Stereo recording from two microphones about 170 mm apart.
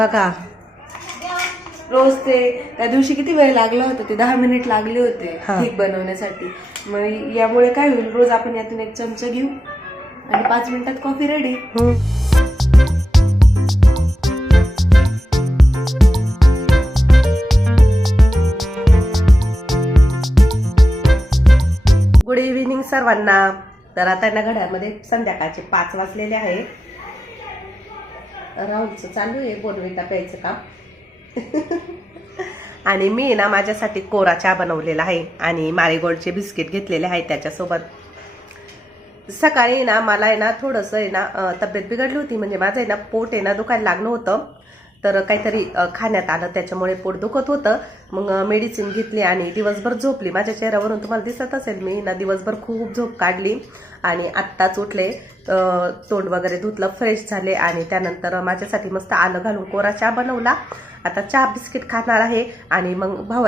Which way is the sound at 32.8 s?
15° right (ahead or behind).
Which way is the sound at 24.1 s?
5° left (ahead or behind).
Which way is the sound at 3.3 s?
35° right (ahead or behind).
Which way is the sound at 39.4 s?
15° right (ahead or behind).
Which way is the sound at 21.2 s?
Centre (ahead or behind).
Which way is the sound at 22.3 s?
10° right (ahead or behind).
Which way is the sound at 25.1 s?
45° left (ahead or behind).